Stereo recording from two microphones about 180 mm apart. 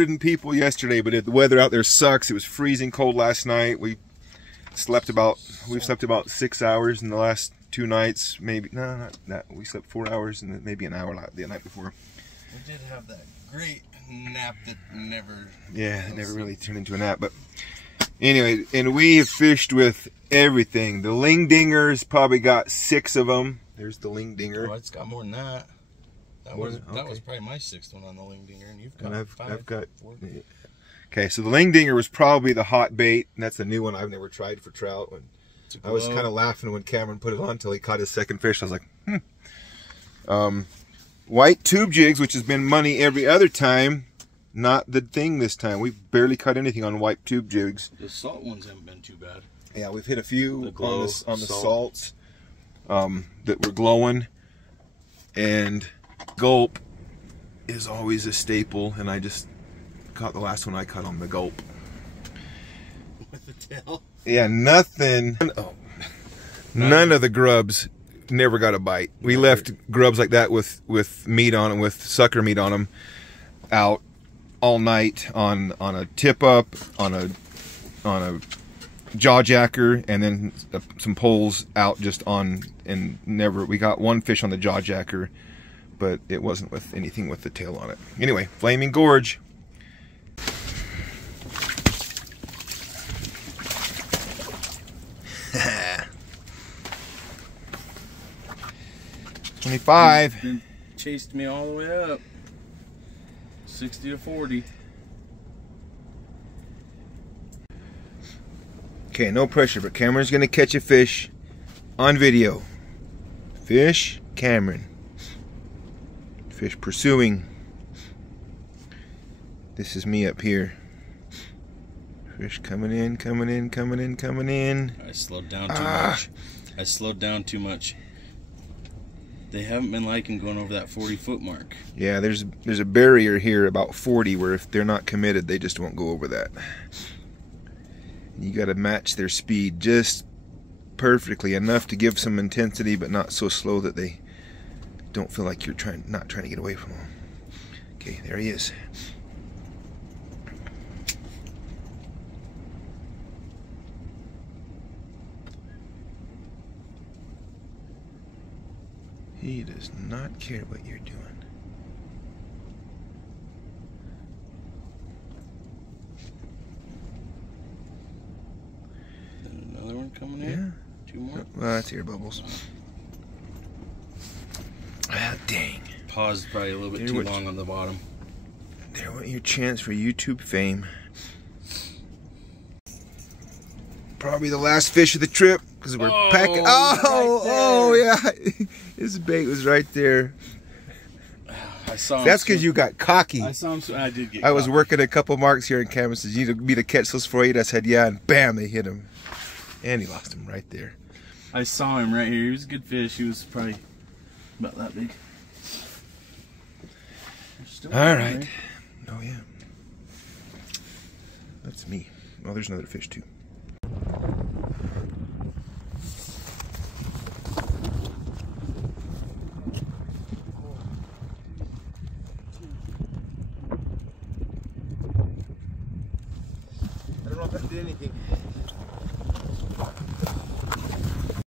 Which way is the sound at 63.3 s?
90° right.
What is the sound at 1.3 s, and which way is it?
Speech, 20° right (ahead or behind).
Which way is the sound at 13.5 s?
55° right (ahead or behind).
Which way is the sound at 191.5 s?
45° right (ahead or behind).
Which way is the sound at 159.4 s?
Centre (ahead or behind).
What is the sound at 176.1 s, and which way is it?
Speech, 65° right (ahead or behind).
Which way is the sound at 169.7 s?
60° right (ahead or behind).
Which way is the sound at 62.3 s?
5° left (ahead or behind).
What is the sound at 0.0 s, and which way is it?
Speech, centre (ahead or behind).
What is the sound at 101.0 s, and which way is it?
Speech, 90° right.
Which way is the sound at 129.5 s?
75° right (ahead or behind).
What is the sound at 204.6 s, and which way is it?
Speech, 50° right (ahead or behind).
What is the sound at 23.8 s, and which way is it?
Speech, 20° left (ahead or behind).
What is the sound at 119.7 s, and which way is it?
Speech, centre (ahead or behind).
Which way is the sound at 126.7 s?
75° right (ahead or behind).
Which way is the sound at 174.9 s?
5° left (ahead or behind).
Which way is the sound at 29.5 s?
10° left (ahead or behind).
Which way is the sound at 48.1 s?
75° right (ahead or behind).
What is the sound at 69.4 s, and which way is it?
Speech, 5° right (ahead or behind).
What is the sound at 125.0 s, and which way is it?
Speech, 80° right.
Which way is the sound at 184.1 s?
5° left (ahead or behind).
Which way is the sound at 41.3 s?
20° right (ahead or behind).